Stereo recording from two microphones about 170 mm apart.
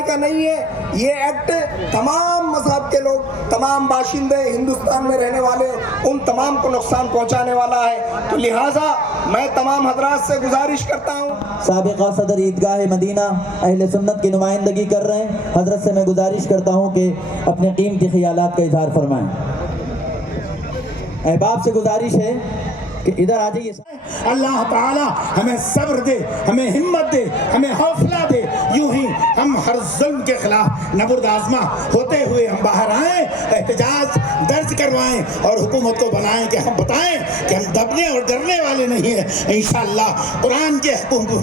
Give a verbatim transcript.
का नहीं है। ये एक्ट तमाम मजहब के लोग, तमाम बाशिंदे हिंदुस्तान में रहने वाले, उन तमाम को नुकसान पहुंचाने वाला है। तो लिहाजा मैं तमाम हजरात से गुजारिश करता हूँ। साबिका सदर ईदगाह मदीना अहले सुन्नत की नुमाइंदगी कर रहे हैं, हजरत से मैं गुजारिश करता हूँ कि अपने कीमती ख्यालात का इजहार फरमाएं। अहबाब से गुजारिश है कि इधर आ जाइए। अल्लाह ताला हमें सब्र दे, हमें हिम्मत दे, हमें हौसला दे। यूं ही हम हर जुल्म के खिलाफ नबुर्द आज़मा होते हुए हम बाहर आएँ, एहतजाज दर्ज करवाएं और हुकूमत को बनाएं कि हम बताएं कि हम दबने और डरने वाले नहीं हैं। इंशाअल्लाह कुरान के हुकूम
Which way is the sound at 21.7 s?
35° left (ahead or behind).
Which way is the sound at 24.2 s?
50° left (ahead or behind).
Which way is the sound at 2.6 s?
90° left.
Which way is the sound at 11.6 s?
40° left (ahead or behind).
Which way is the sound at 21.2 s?
60° left (ahead or behind).